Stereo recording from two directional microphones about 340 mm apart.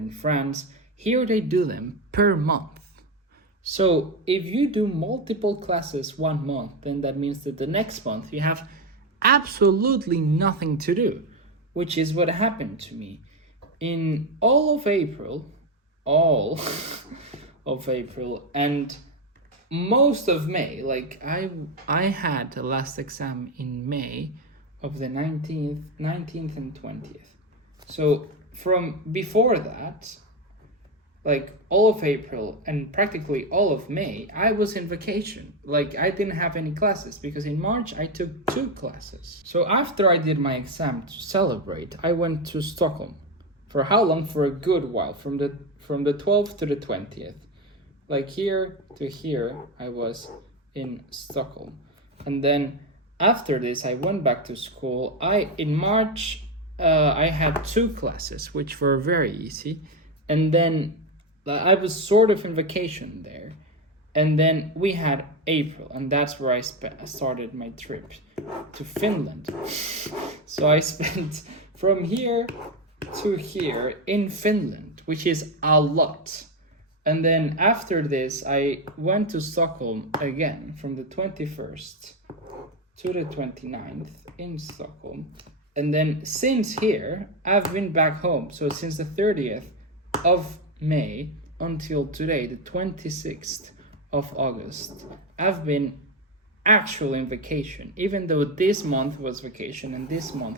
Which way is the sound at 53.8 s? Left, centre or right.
Centre.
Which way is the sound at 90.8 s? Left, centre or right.
Right.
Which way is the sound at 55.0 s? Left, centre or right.
Right.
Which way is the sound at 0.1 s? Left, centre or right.
Right.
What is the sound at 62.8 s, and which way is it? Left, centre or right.
Speech, right.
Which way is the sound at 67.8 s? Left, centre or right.
Right.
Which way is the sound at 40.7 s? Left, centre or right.
Centre.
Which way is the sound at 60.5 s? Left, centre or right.
Centre.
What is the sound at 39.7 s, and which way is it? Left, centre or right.
Speech, right.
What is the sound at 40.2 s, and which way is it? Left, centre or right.
Speech, right.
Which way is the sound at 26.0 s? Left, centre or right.
Centre.